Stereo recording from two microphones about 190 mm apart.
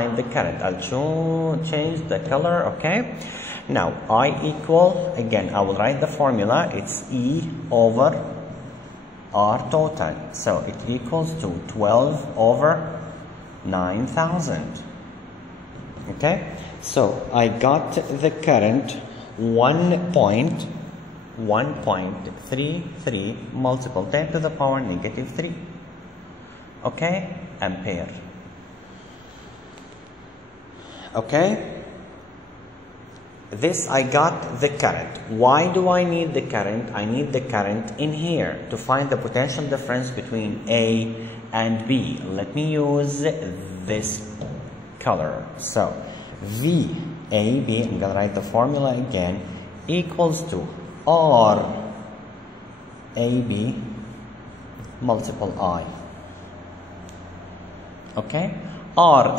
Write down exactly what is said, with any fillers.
the current. I'll change the color. Okay, now I equal, again I will write the formula, it's E over R total, so it equals to twelve over nine thousand. Okay, so I got the current one point three three multiple ten to the power negative three, okay, ampere. Okay, this I got the current. Why do I need the current? I need the current in here to find the potential difference between A and B. Let me use this color. So V A B, I'm gonna write the formula again, equals to R A B multiple I. Okay, R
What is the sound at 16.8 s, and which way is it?
A man's voice, 30° left (ahead or behind).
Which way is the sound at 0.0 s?
10° left (ahead or behind).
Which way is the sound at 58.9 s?
10° left (ahead or behind).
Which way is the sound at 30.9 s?
20° left (ahead or behind).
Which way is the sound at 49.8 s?
10° left (ahead or behind).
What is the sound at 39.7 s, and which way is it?
A man's voice, 10° left (ahead or behind).